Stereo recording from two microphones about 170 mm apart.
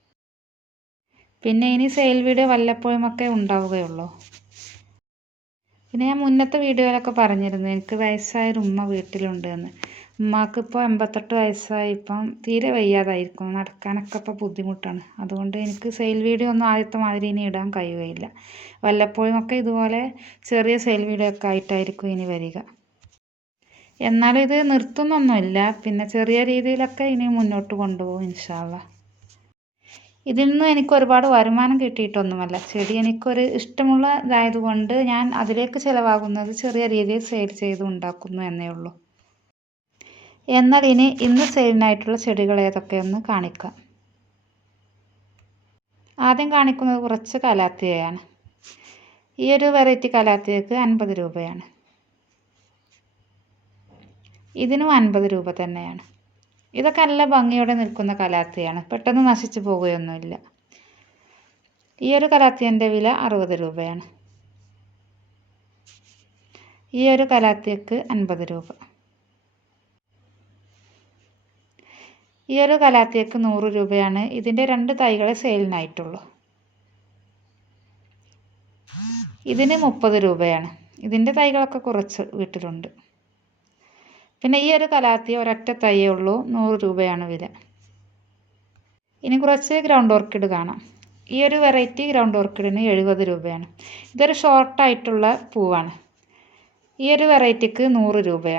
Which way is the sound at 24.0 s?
30° right (ahead or behind).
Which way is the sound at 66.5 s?
30° right (ahead or behind).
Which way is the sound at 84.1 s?
35° right (ahead or behind).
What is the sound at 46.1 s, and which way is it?
A woman's voice, 30° right (ahead or behind).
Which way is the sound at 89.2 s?
30° right (ahead or behind).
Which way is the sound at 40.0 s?
25° right (ahead or behind).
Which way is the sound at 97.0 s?
35° right (ahead or behind).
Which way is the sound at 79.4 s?
40° right (ahead or behind).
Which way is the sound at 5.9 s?
35° right (ahead or behind).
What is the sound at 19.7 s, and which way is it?
A woman's voice, 40° right (ahead or behind).